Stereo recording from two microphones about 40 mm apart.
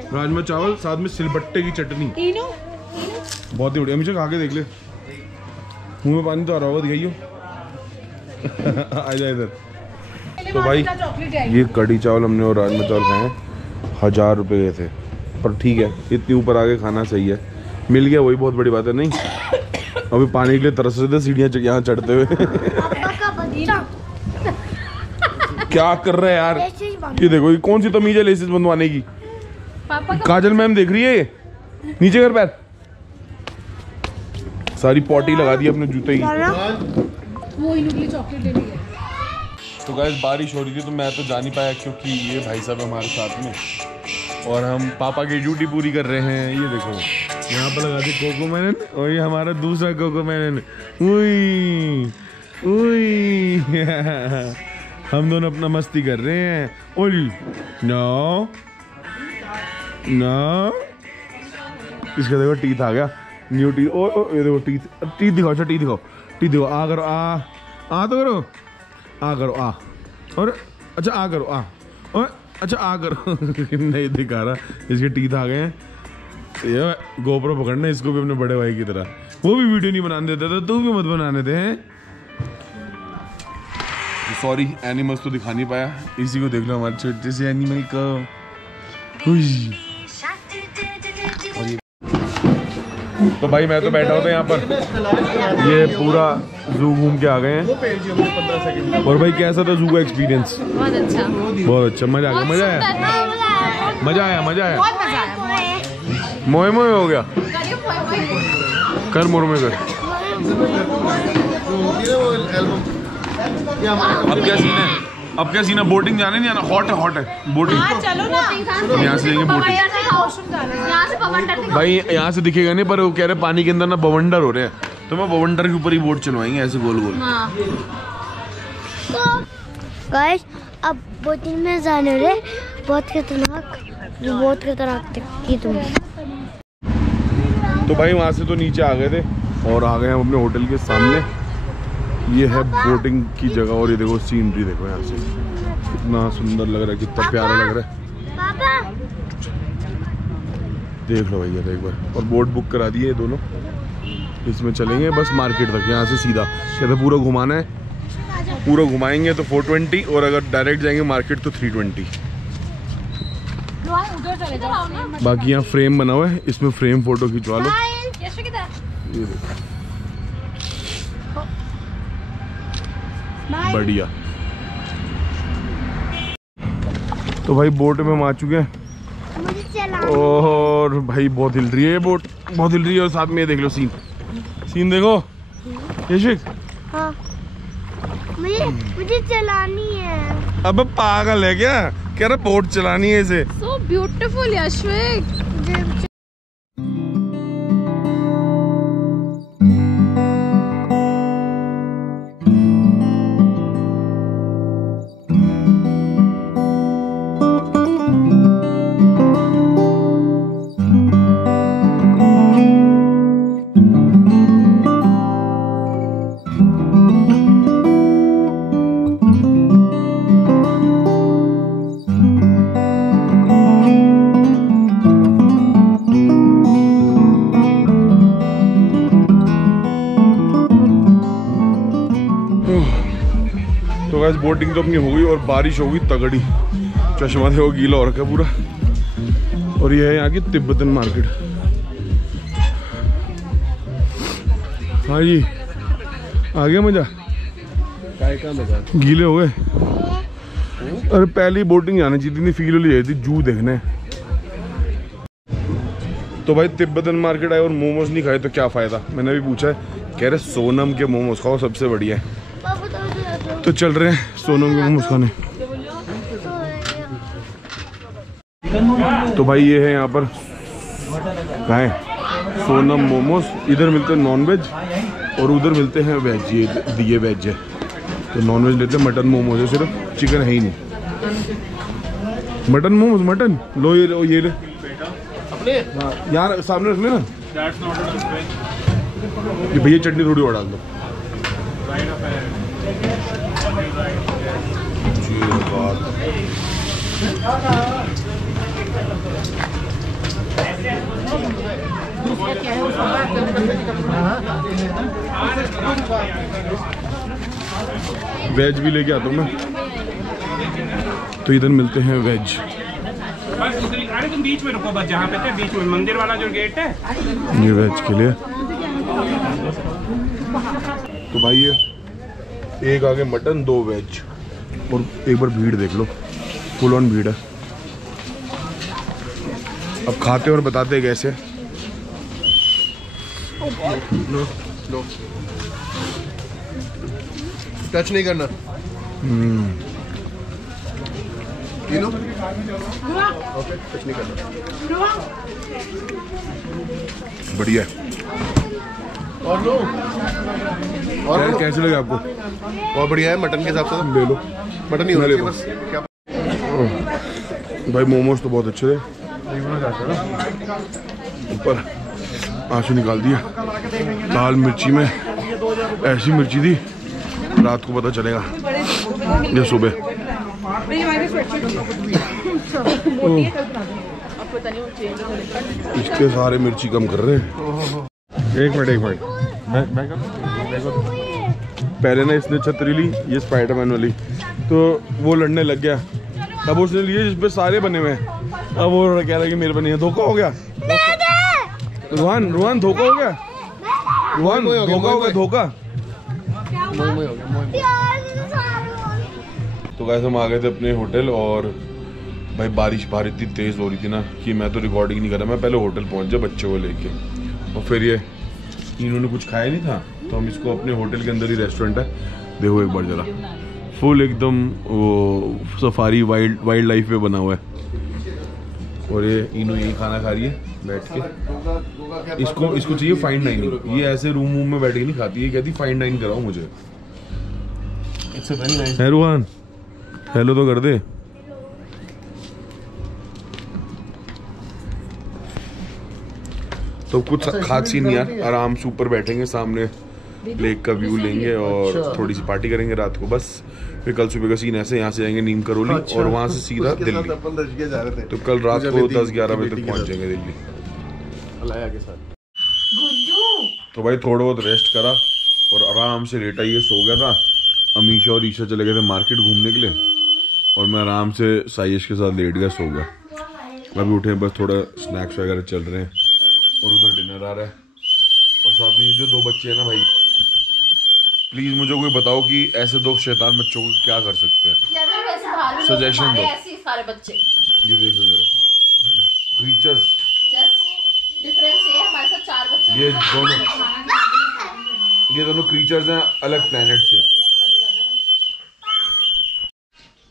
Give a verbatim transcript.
राजमा चावल साथ में सिलबट्टे की चटनी, बहुत ही बढ़िया। मुझे खा के देख ले, मुंह में पानी तो आ रहा होगा, दिखाइयो। आ जाए इधर। तो भाई ये कढ़ी चावल हमने और राजमा चावल खाए हैं, हजार रुपए गए थे, पर ठीक है, इतनी ऊपर आके खाना सही है। मिल गया वही बहुत बड़ी बात है। नहीं अभी पानी के लिए तरस रहे थे सीढ़ियाँ यहाँ चढ़ते हुए। क्या कर रहे हैं यार, ये देखो, ये कौन सी तमीज है लेसेस बनवाने की। काजल मैम देख रही है, नीचे कर पैर। सारी पॉटी लगा दी अपने जूते की। वो इनके चॉकलेट ले ली है। तो गाइस बारिश हो रही थी तो मैं तो जा नहीं पाया क्योंकि ये भाई साहब हमारे साथ में, और हम पापा की ड्यूटी पूरी कर रहे हैं। ये देखो यहाँ पर लगा दी कोको मैलन, और ये हमारा दूसरा कोको मैलन। उई उई हम दोनों अपना मस्ती कर रहे हैं। ओली नो नो, इसका देखो टीथ आ गया, न्यू टीथ। ओ, ओ ये देखो टीथ, टीथ दिखाओ, अच्छा टीथ दिखाओ, टीथ दिखाओ। आ करो, आ आ तो करो, आ करो, आ, और अच्छा आ करो, आ, और अच्छा आ करो। नहीं दिखा रहा, इसके टीथ आ गए हैं। ये गोप्रो पकड़ना इसको भी अपने बड़े भाई की तरह। वो भी वीडियो नहीं बनाने देता, तो तू भी मत बनाने दे। सॉरी एनिमल्स तो दिखा नहीं पाया, इसी को देख लो हमारे छोटे से एनिमल को। तो भाई मैं तो बैठा होता यहाँ पर, ये पूरा जू घूम के आ गए हैं। और भाई कैसा था जू का एक्सपीरियंस? बहुत अच्छा, बहुत अच्छा, मजा आ गया, मजा आया, मजा आया, मजा आया। मोए मोए हो गया, कर मुर्मे कर। अब क्या सीन है, अब क्या सीन है? बोटिंग जाने नहीं जाना? हॉट है, हॉट है बोटिंग। चलो ना, यहाँ से जाएंगे बोटिंग। भाई यहाँ से दिखेगा नहीं, पर वो कह रहे पानी के अंदर ना बवंडर हो रहे हैं, तो मैं बवंडर के ऊपर ही बोट चलवाएंगे ऐसे गोल गोल। गाइस अब बोटिंग में जाने रहे, बहुत खतरनाक, बहुत खतरनाक थी तुम। तो भाई वहाँ से तो नीचे आ गए थे और आ गए हम अपने होटल के सामने। ये है बोटिंग की जगह, और ये देखो सीनरी देखो यहाँ से, कितना सुंदर लग रहा है, कितना प्यारा लग रहा है। देख लो भैया एक बार। और बोट बुक करा दी है दोनों, इसमें चलेंगे बस मार्केट तक, यहाँ से सीधा। कहते पूरा घुमाना है, पूरा घुमाएंगे तो फोर ट्वेंटी, और अगर डायरेक्ट जाएंगे मार्केट तो थ्री ट्वेंटी। बाकी यहाँ फ्रेम बना हुआ है, इसमें फ्रेम फोटो खिंचवा लो। ये देखो बढ़िया। तो भाई बोट में हम आ चुके हैं, और भाई बहुत हिल रही है ये बोट, बहुत हिल रही है। और साथ में ये देख लो सीन, सीन देखो यशिक। हाँ मुझे मुझे चलानी है। अब पागल है क्या, कह रहा बोट चलानी है इसे। So beautiful यशविक। बोटिंग तो अपनी हो गई, और बारिश हो गई तगड़ी, चश्मा देखो गीला हो रखा पूरा। और ये है यहाँ की तिब्बतन मार्केट। हाँ जी आ गया मजा, गीले हो गए। अरे पहले बोटिंग जाना चाहिए थी, फील वाली थी, जू देखने। तो भाई तिब्बतन मार्केट आए और मोमोज नहीं खाए तो क्या फायदा। मैंने भी पूछा है, कह रहे सोनम के मोमोज खाओ सबसे बढ़िया है। तो चल रहे हैं सोनम को मुस्काने। तो भाई ये है यहाँ पर कहाँ है सोनम मोमोज। इधर मिलते हैं नॉन वेज और उधर मिलते हैं वेज। ये ये वेज है तो नॉन वेज लेते हैं। मटन मोमोज है, सिर्फ चिकन है ही नहीं। मटन मोमोज मटन लो ये लो ये ले अपने यार सामने रख लेना। ये भैया चटनी थोड़ी और डाल दो। वेज भी लेके आता हूँ ना। तो इधर मिलते हैं वेज। अरे तुम बीच में रुको बस, जहाँ पे थे बीच में मंदिर वाला जो गेट है ये वेज के लिए। तो भाई ये एक आगे मटन दो वेज और एक बार भीड़ देख लो, फुल ऑन भीड़ है। अब खाते और बताते कैसे। लो लो टच नहीं करना। हम्म ओके टच नहीं करना। बढ़िया और लो और लो। कैसे लगे आपको? बहुत बढ़िया है मटन के हिसाब से। ले लो मटन नहीं होना बस क्या। भाई मोमोज तो बहुत अच्छे थे। ऊपर आंसू निकाल दिया। लाल मिर्ची में ऐसी मिर्ची थी रात को पता चलेगा या सुबह। इसके सारे मिर्ची कम कर रहे हैं। एक मिनट एक मिनट मैं मैं पहले ना इसने छतरी ली ये स्पाइडरमैन वाली, तो वो लड़ने लग गया। तब उसने लिए जिसपे सारे बने हुए हैं। अब वो कह रहा है कि मेरे बने हैं। धोखा हो गया रुहान। रुहान धोखा हो गया। रुहान धोखा हो गया। धोखा। तो गाइस हम आ गए थे अपने होटल और भाई बारिश बाहर इतनी तेज हो रही थी ना कि मैं तो रिकॉर्डिंग नहीं कर रहा। मैं पहले होटल पहुंच गया बच्चे को लेके और फिर ये इन्होंने कुछ खाया नहीं था तो हम इसको अपने होटल के अंदर ही रेस्टोरेंट है देखो एक बार जरा फुल एकदम वो सफारी वाइल्ड वाइल्ड लाइफ पे बना हुआ है। और ये इन्हों यही खाना खा रही है बैठ के। इसको इसको चाहिए फाइन डाइनिंग। ये ऐसे रूम वूम में बैठ के नहीं खाती। ये कहती फाइन डाइन कराओ मुझे। है रुहान हेलो तो कर दे। तो कुछ खास सीन नहीं यार, आराम से ऊपर बैठेंगे सामने लेक का व्यू लेंगे और अच्छा। थोड़ी सी पार्टी करेंगे रात को बस। फिर कल सुबह का सीन ऐसे यहाँ से जाएंगे नीम करोली अच्छा। और वहाँ से सीधा दिल्ली। तो कल रात को दस ग्यारह बजे तक पहुँच जाएंगे दिल्ली। तो भाई थोड़ा बहुत रेस्ट करा और आराम से लेटा ये सो गया था। अमीशा और ईशा चले गए थे मार्केट घूमने के लिए और मैं आराम से साइश के साथ लेट गया सो गया। अभी उठे बस थोड़ा स्नैक्स वगैरह चल रहे हैं और उधर डिनर आ रहा है। और साथ में ये जो दो बच्चे हैं ना भाई, प्लीज मुझे कोई बताओ कि ऐसे दो शैतान बच्चों को क्या कर सकते हैं। सजेशन दो। सारे बच्चे ये देखो जरा क्रीचर्स। डिफरेंस ये हमारे साथ चार बच्चे। ये दोनों ये दोनों क्रीचर्स हैं अलग प्लेनेट से।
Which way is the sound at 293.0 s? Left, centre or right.
Centre.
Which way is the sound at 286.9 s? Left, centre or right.
Left.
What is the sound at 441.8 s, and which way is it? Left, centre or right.
Speech, right.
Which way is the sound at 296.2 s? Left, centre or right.
Right.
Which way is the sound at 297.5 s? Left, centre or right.
Centre.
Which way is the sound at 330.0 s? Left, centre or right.
Centre.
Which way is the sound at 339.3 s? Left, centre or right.
Centre.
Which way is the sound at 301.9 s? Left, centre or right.
Right.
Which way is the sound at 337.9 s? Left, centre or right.
Centre.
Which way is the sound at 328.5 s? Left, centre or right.
Centre.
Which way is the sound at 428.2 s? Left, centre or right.
Right.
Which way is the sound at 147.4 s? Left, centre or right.
Right.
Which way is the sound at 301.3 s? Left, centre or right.
Centre.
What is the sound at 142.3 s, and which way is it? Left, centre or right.
Speech, centre.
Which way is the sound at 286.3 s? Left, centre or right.
Left.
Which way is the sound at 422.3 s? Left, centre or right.
Right.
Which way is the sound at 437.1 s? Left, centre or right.
Centre.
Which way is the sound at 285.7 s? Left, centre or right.
Centre.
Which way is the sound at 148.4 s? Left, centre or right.
Right.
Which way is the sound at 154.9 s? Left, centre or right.
Right.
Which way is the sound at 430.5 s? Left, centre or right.
Right.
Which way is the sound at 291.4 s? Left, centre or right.
Right.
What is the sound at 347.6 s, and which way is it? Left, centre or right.
A man's voice, centre.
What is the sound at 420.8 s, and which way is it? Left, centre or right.
Speech, centre.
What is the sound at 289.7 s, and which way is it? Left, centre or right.
A man's voice, left.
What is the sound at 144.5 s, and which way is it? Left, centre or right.
Speech, centre.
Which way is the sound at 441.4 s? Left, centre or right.
Right.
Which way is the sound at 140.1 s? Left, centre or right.
Centre.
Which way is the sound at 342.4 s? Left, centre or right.
Centre.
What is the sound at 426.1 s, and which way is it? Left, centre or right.
Speech, centre.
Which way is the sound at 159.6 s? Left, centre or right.
Centre.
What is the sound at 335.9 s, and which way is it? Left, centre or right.
Music, centre.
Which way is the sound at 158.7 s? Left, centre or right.
Centre.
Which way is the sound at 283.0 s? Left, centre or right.
Left.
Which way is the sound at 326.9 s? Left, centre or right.
Centre.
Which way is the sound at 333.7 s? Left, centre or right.
Right.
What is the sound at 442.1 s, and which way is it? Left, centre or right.
Speech, centre.